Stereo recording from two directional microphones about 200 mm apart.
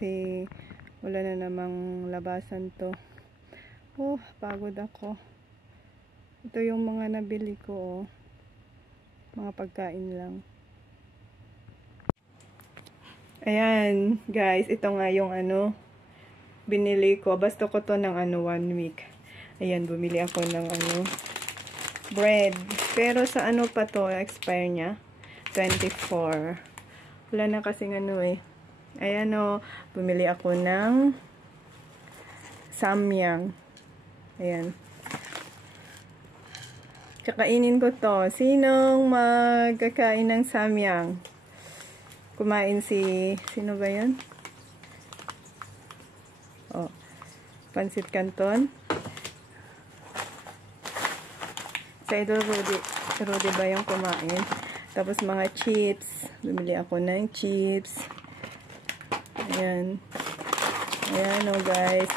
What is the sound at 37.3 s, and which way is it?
Speech, 20° right (ahead or behind).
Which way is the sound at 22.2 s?
Centre (ahead or behind).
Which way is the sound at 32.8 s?
15° right (ahead or behind).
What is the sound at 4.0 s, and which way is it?
A man's voice, 15° right (ahead or behind).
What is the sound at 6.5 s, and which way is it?
Speech, 20° right (ahead or behind).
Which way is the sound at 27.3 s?
10° left (ahead or behind).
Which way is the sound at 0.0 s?
15° right (ahead or behind).